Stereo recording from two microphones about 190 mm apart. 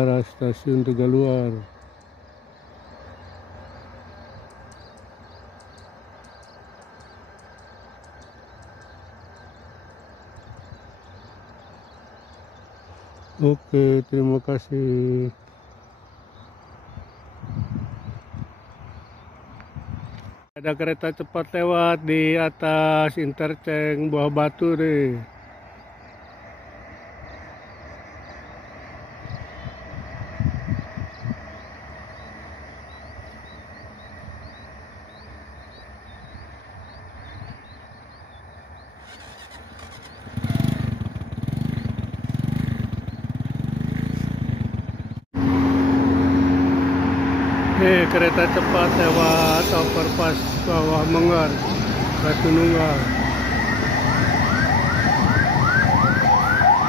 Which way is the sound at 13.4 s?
35° left (ahead or behind).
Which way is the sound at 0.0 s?
30° left (ahead or behind).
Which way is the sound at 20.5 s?
5° left (ahead or behind).